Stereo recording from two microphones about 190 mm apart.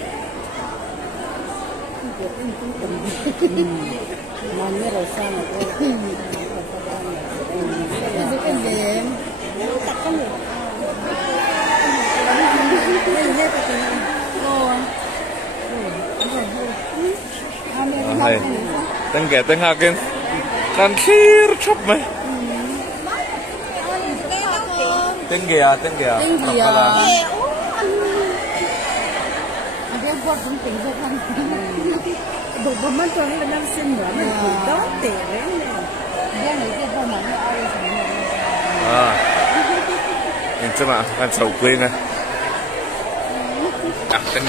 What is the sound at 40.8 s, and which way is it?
Speech, 10° left (ahead or behind).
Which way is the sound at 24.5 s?
30° left (ahead or behind).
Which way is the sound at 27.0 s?
30° left (ahead or behind).